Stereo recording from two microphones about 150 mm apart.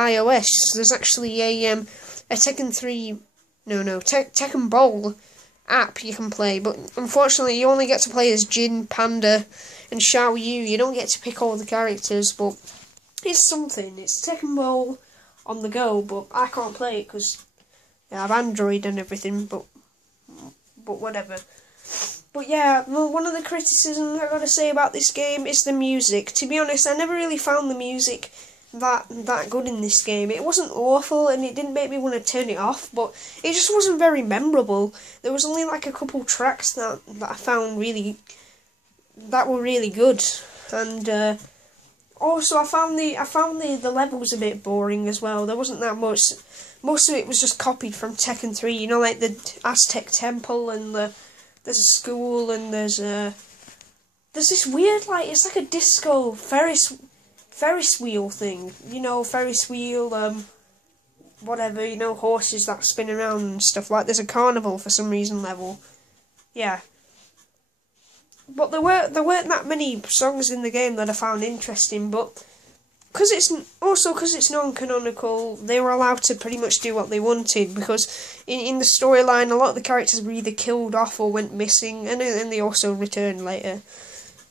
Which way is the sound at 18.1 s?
Centre (ahead or behind).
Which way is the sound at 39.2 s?
Centre (ahead or behind).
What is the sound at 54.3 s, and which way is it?
Speech, 5° left (ahead or behind).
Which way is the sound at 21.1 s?
10° left (ahead or behind).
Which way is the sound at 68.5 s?
10° left (ahead or behind).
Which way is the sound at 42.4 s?
15° left (ahead or behind).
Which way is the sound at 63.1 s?
5° right (ahead or behind).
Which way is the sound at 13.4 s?
20° left (ahead or behind).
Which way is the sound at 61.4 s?
10° left (ahead or behind).